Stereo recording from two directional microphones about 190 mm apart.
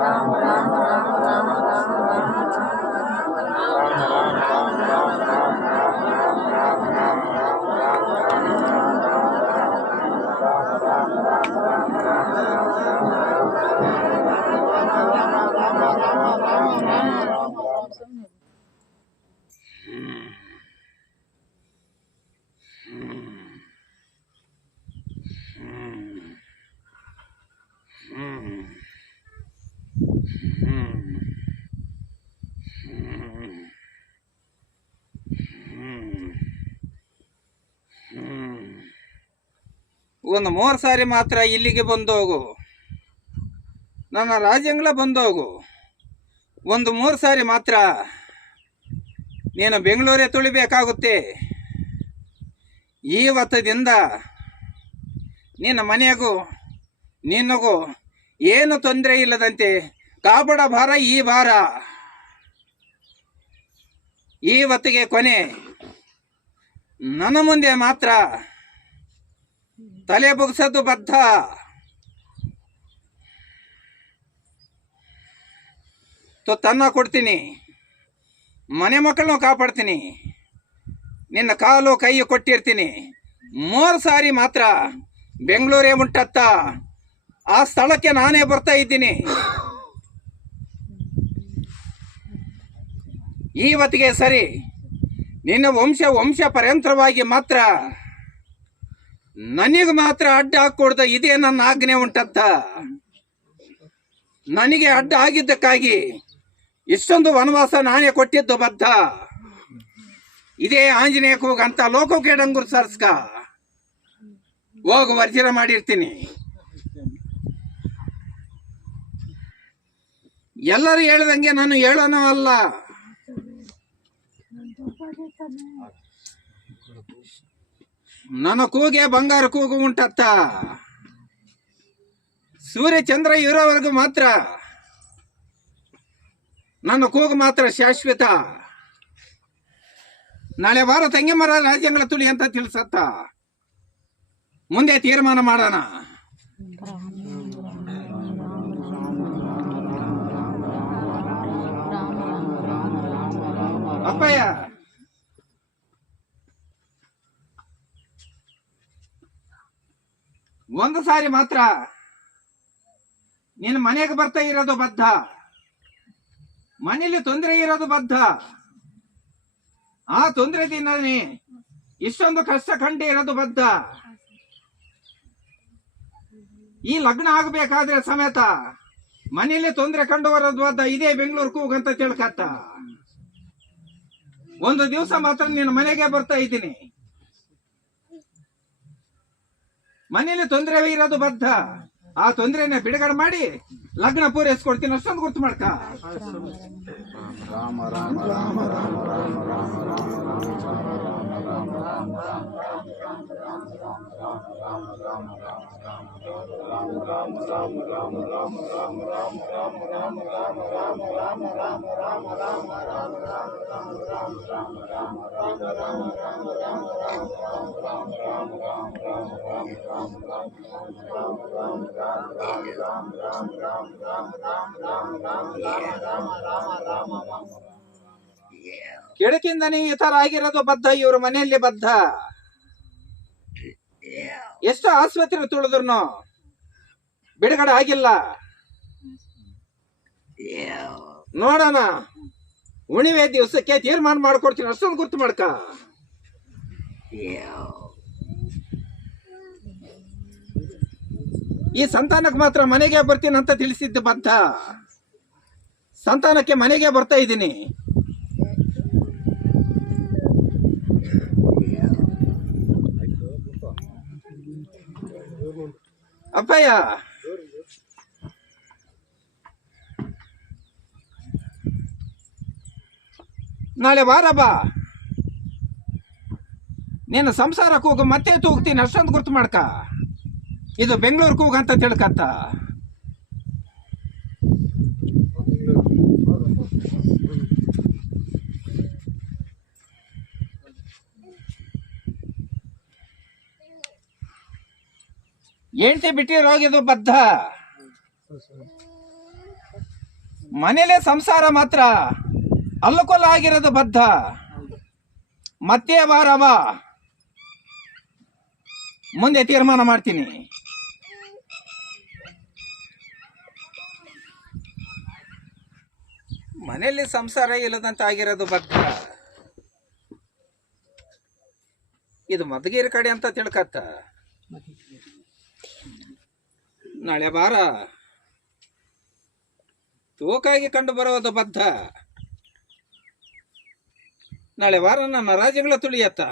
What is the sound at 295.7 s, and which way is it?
Speech, 25° right (ahead or behind).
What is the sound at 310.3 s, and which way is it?
Frog, 10° right (ahead or behind).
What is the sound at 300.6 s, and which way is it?
A man's voice, 20° right (ahead or behind).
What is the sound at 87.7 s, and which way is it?
Speech, 15° right (ahead or behind).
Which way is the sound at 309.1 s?
20° right (ahead or behind).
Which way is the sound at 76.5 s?
15° right (ahead or behind).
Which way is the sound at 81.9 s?
15° right (ahead or behind).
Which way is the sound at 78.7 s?
15° right (ahead or behind).